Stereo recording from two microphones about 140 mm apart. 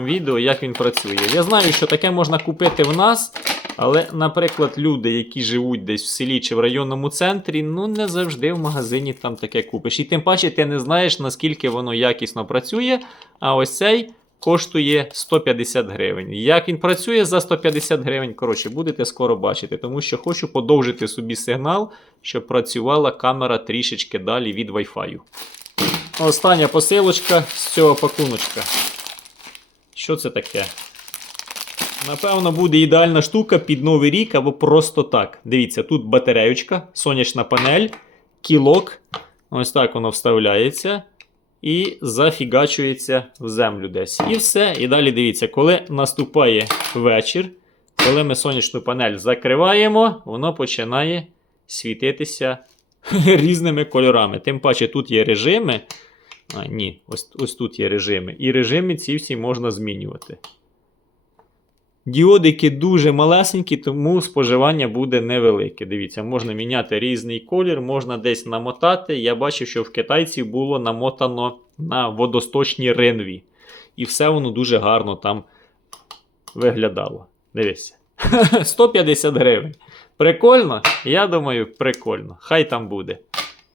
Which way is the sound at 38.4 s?
30° left (ahead or behind).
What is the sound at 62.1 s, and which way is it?
Speech, 55° left (ahead or behind).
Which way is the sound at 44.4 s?
55° left (ahead or behind).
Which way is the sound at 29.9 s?
45° left (ahead or behind).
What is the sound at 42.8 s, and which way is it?
Speech, 25° left (ahead or behind).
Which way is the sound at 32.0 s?
55° left (ahead or behind).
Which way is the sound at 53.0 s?
45° left (ahead or behind).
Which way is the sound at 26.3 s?
25° left (ahead or behind).